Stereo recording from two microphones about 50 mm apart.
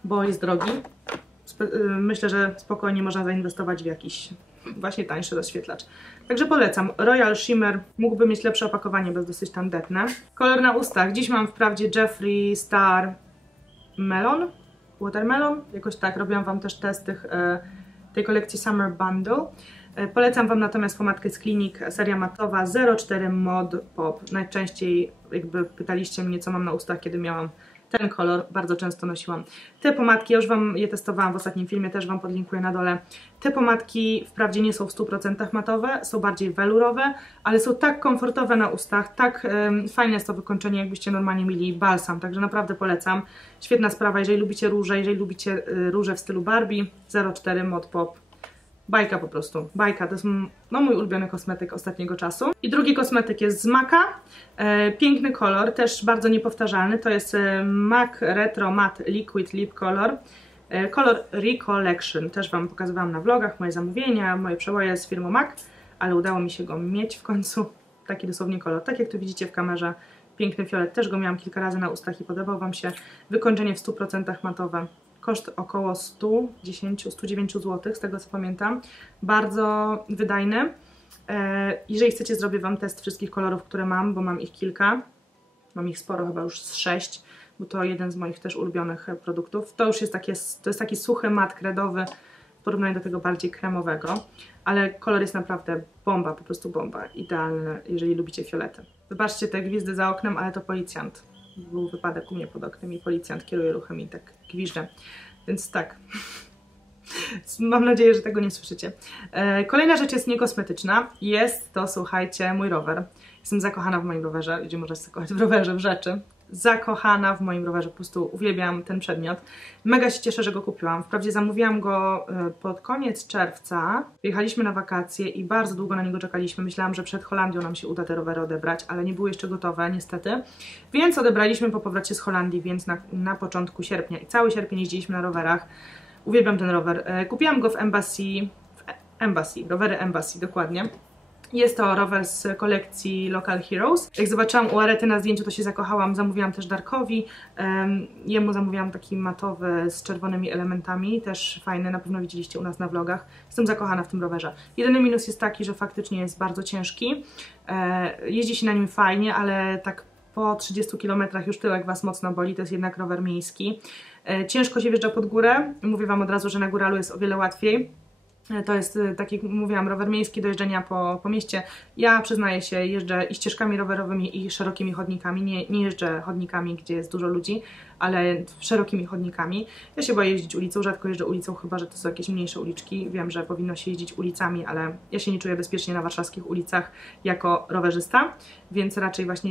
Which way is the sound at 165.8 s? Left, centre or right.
Centre.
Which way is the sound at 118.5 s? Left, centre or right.
Centre.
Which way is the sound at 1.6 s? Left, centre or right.
Centre.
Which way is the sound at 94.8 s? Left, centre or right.
Centre.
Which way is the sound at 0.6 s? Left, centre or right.
Left.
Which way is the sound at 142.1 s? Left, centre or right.
Centre.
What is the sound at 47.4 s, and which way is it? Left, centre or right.
Speech, centre.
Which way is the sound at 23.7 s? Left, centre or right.
Centre.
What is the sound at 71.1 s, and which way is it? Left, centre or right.
Speech, centre.